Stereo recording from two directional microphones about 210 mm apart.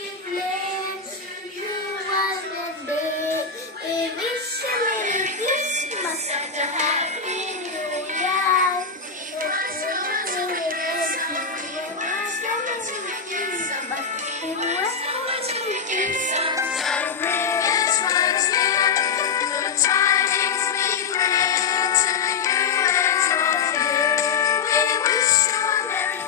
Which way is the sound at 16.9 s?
10° left (ahead or behind).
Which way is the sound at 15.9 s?
35° right (ahead or behind).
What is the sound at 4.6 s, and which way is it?
Music, 45° right (ahead or behind).